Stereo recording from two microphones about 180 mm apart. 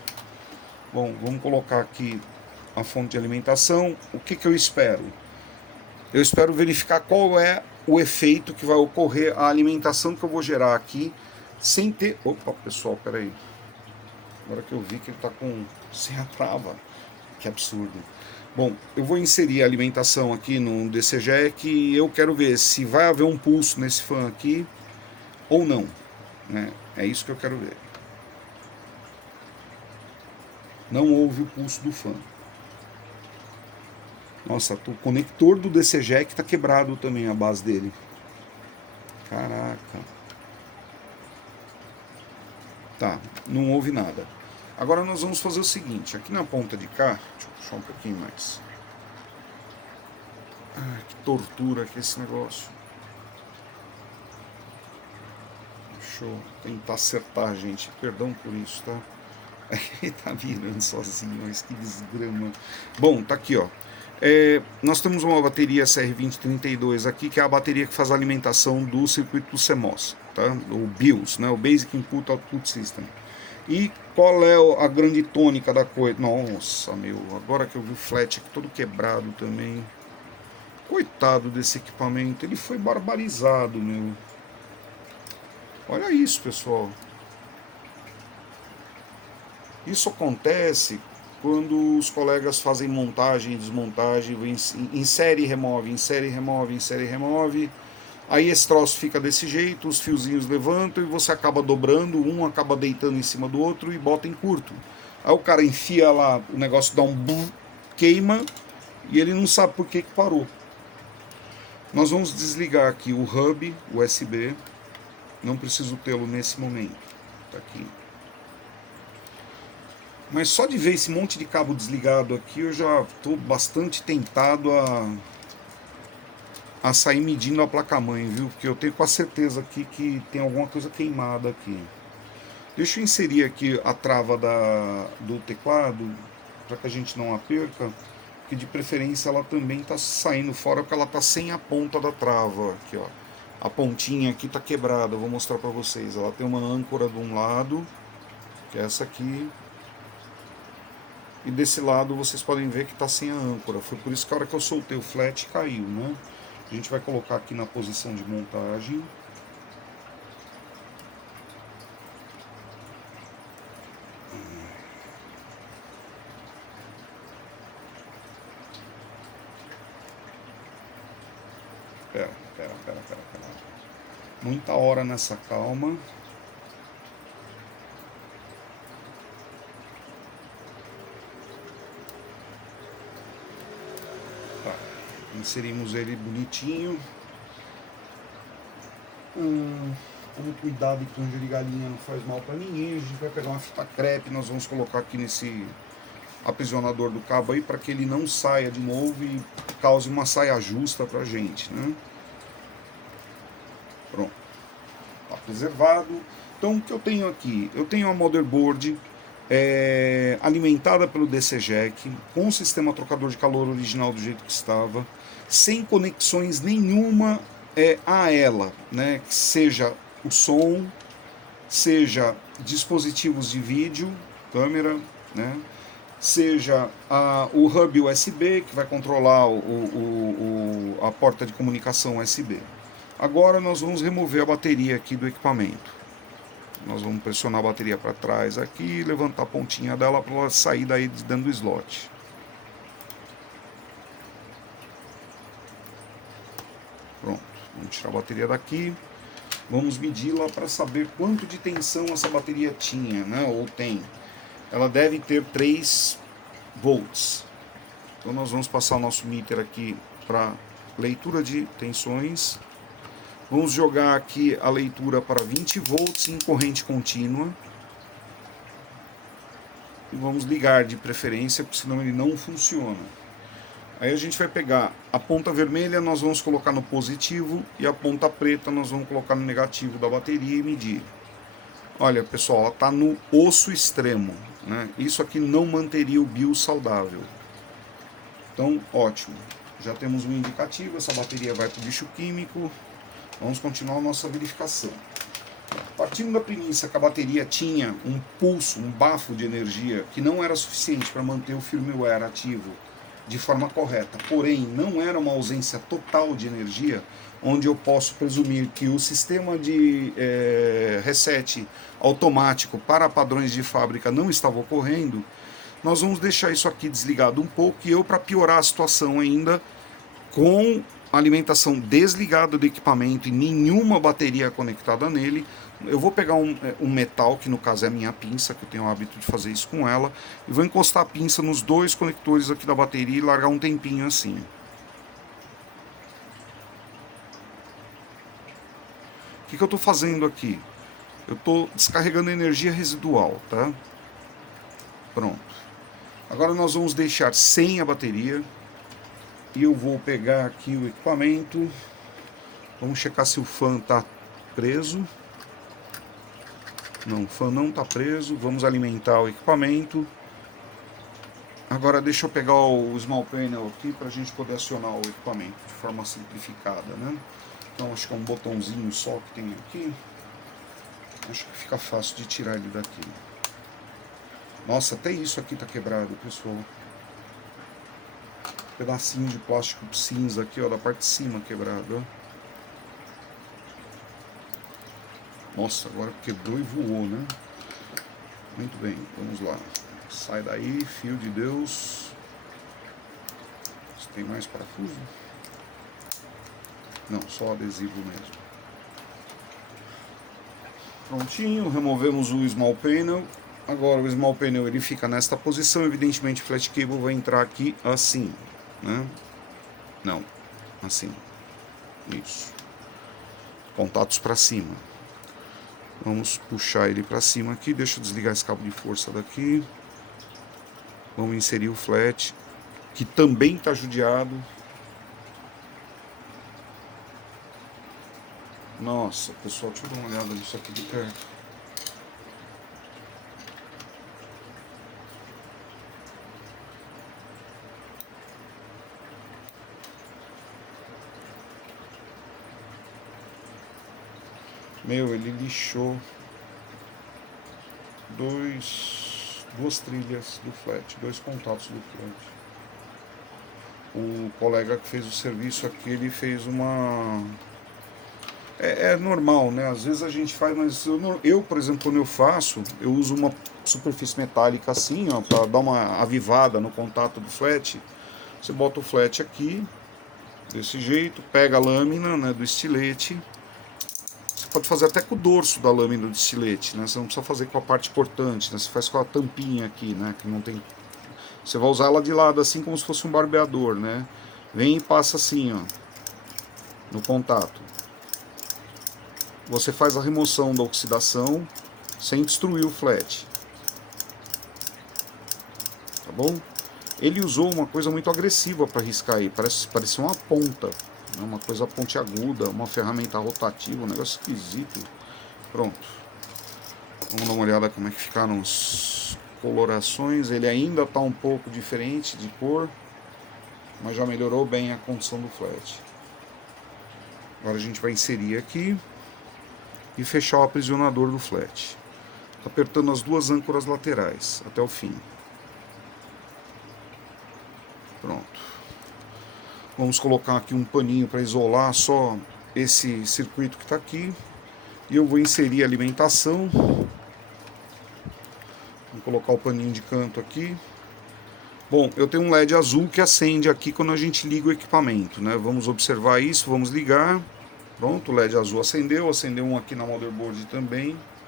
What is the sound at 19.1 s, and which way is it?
Speech, 65° left (ahead or behind).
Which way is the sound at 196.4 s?
65° left (ahead or behind).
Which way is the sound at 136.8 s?
55° left (ahead or behind).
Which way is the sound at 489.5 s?
25° left (ahead or behind).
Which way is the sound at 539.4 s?
60° left (ahead or behind).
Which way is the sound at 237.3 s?
65° left (ahead or behind).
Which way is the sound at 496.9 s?
25° left (ahead or behind).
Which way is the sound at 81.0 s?
65° left (ahead or behind).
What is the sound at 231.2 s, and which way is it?
Speech, 65° left (ahead or behind).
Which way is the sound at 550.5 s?
55° left (ahead or behind).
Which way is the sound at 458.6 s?
60° left (ahead or behind).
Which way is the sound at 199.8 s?
65° left (ahead or behind).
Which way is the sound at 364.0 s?
20° left (ahead or behind).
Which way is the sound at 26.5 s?
65° left (ahead or behind).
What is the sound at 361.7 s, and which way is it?
Speech, 65° left (ahead or behind).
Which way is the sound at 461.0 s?
60° left (ahead or behind).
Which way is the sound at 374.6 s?
65° left (ahead or behind).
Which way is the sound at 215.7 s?
60° left (ahead or behind).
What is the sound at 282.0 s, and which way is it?
Speech, 60° left (ahead or behind).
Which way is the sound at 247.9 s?
65° left (ahead or behind).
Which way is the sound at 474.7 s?
55° left (ahead or behind).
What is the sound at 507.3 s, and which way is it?
Speech, 60° left (ahead or behind).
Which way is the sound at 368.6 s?
65° left (ahead or behind).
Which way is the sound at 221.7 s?
60° left (ahead or behind).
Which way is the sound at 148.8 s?
45° left (ahead or behind).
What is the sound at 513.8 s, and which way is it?
Speech, 35° left (ahead or behind).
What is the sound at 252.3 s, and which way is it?
Speech, 85° left.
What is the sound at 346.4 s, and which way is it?
Speech, 65° left (ahead or behind).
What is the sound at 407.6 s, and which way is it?
Speech, 65° left (ahead or behind).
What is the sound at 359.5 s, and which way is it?
Speech, 60° left (ahead or behind).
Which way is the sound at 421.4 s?
65° left (ahead or behind).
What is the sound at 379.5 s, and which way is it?
Speech, 65° left (ahead or behind).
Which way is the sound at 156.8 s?
50° left (ahead or behind).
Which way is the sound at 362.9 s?
35° left (ahead or behind).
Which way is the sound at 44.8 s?
55° left (ahead or behind).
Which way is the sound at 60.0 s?
70° left (ahead or behind).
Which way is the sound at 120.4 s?
65° left (ahead or behind).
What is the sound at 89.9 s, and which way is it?
Speech, 40° left (ahead or behind).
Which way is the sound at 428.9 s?
35° left (ahead or behind).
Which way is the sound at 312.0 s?
60° left (ahead or behind).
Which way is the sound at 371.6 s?
70° left (ahead or behind).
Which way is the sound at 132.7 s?
65° left (ahead or behind).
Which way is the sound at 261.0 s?
55° left (ahead or behind).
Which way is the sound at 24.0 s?
65° left (ahead or behind).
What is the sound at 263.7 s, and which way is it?
Speech, 60° left (ahead or behind).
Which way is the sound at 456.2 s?
60° left (ahead or behind).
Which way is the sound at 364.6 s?
45° left (ahead or behind).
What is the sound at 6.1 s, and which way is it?
Speech, 55° left (ahead or behind).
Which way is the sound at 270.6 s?
65° left (ahead or behind).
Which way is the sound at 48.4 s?
50° left (ahead or behind).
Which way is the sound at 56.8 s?
50° left (ahead or behind).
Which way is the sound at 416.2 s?
60° left (ahead or behind).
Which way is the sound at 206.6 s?
55° left (ahead or behind).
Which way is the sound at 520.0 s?
65° left (ahead or behind).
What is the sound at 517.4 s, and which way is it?
Speech, 55° left (ahead or behind).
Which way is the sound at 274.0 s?
45° left (ahead or behind).